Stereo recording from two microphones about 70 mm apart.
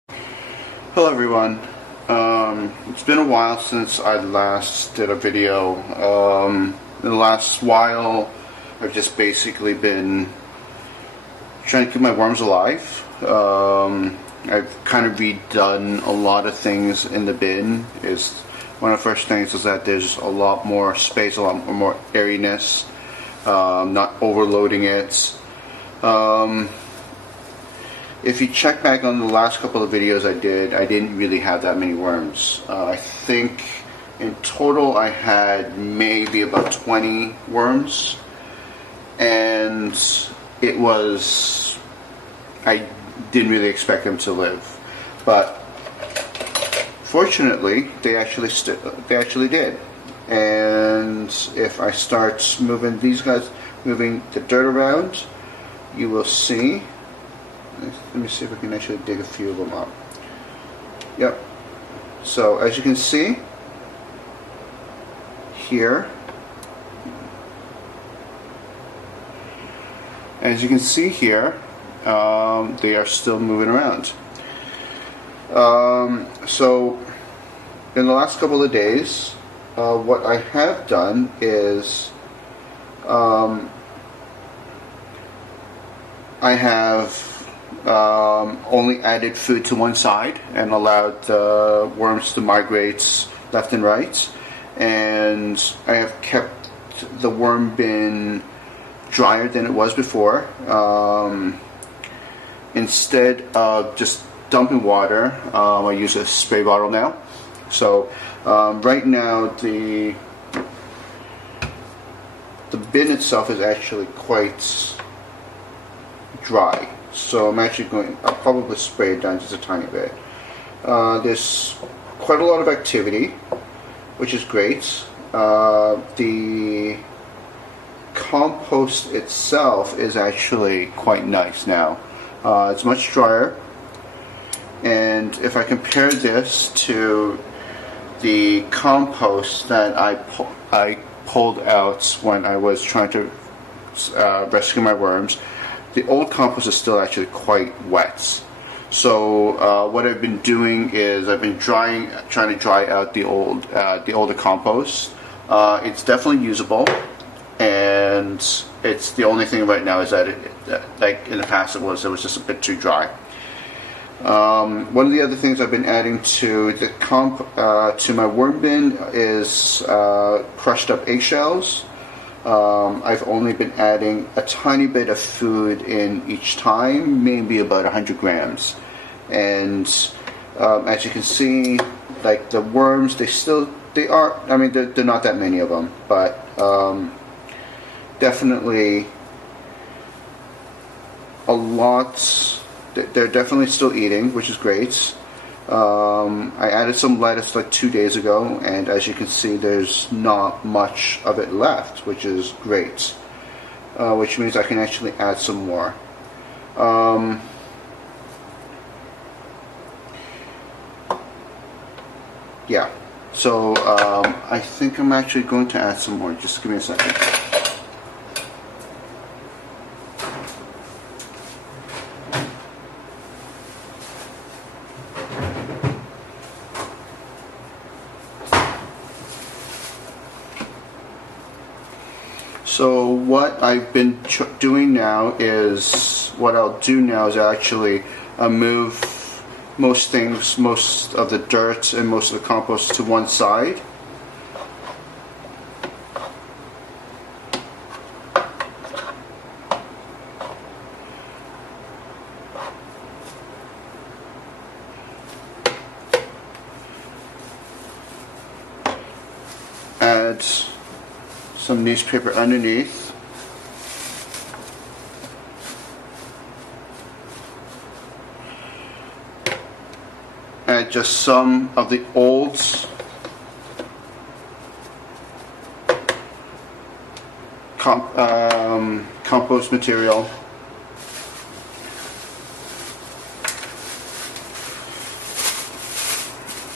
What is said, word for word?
Hello everyone. Um, it's been a while since I last did a video. Um, in the last while I've just basically been trying to keep my worms alive. Um, I've kind of redone a lot of things in the bin. Is one of the first things is that there's a lot more space, a lot more airiness, um, not overloading it. Um, If you check back on the last couple of videos I did, I didn't really have that many worms. Uh, I think in total I had maybe about twenty worms, and it was, I didn't really expect them to live, but fortunately they actually st they actually did. And if I start moving these guys, moving the dirt around, you will see. Let me see if I can actually dig a few of them up. Yep. So as you can see here, as you can see here, um, they are still moving around. Um, so in the last couple of days, uh, what I have done is um, I have Um, only added food to one side and allowed the uh, worms to migrate left and right, and I have kept the worm bin drier than it was before. Um, instead of just dumping water, um, I use a spray bottle now. So um, right now the the bin itself is actually quite dry. So I'm actually going, I'll probably spray it down just a tiny bit. Uh, there's quite a lot of activity, which is great. Uh, the compost itself is actually quite nice now. Uh, it's much drier. And if I compare this to the compost that I, pu I pulled out when I was trying to uh, rescue my worms, the old compost is still actually quite wet. So uh, what I've been doing is I've been drying, trying to dry out the old, uh, the older compost. Uh, it's definitely usable, and it's the only thing right now is that, it, that like in the past it was, it was just a bit too dry. Um, one of the other things I've been adding to the comp, uh, to my worm bin is uh, crushed up eggshells. Um, I've only been adding a tiny bit of food in each time, maybe about one hundred grams. And um, as you can see, like the worms, they still, they are, I mean, they're, they're not that many of them, but um, definitely a lot, they're definitely still eating, which is great. Um, I added some lettuce like two days ago, and as you can see, there's not much of it left, which is great. Uh, which means I can actually add some more. Um, yeah, so um, I think I'm actually going to add some more. Just give me a second. So what I've been ch doing now is, what I'll do now is actually uh, move most things, most of the dirt and most of the compost to one side. Add some newspaper underneath. Add just some of the old comp um, compost material.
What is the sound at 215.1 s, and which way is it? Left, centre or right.
Speech, left.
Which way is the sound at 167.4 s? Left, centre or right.
Left.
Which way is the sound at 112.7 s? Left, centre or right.
Left.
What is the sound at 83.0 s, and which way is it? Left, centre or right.
Speech, left.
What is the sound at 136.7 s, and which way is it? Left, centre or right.
Speech, left.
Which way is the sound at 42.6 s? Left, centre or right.
Left.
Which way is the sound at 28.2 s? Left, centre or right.
Left.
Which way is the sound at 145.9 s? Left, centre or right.
Left.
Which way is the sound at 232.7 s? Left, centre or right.
Left.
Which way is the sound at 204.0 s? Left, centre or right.
Left.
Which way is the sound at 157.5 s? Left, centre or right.
Left.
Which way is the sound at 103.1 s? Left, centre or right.
Left.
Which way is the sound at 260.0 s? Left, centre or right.
Left.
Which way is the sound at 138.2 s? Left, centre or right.
Left.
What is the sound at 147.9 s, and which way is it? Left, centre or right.
Speech, left.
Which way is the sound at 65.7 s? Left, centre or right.
Left.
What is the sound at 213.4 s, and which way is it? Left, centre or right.
Speech, left.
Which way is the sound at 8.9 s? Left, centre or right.
Left.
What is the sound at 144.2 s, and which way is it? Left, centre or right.
Speech, left.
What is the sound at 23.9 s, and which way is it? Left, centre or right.
Speech, left.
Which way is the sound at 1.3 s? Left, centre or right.
Left.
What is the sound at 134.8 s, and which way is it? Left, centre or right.
Speech, left.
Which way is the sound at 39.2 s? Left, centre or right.
Left.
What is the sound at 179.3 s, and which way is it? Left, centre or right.
Speech, left.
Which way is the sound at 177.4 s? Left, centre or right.
Left.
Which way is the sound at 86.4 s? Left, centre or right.
Left.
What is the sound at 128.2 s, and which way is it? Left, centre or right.
Speech, left.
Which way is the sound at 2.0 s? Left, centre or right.
Left.